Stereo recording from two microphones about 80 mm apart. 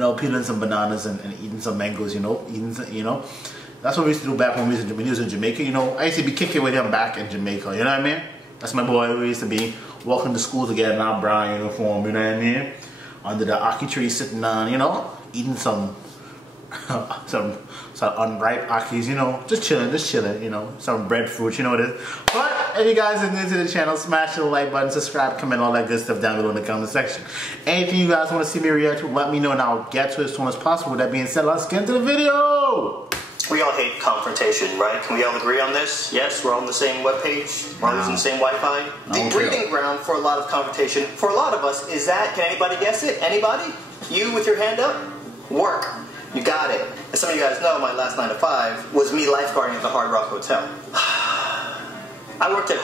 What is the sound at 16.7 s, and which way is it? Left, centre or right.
Speech, centre.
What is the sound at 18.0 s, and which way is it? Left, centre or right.
A man's voice, centre.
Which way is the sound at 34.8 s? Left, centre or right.
Centre.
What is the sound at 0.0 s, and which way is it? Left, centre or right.
A man's voice, centre.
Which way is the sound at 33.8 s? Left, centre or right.
Left.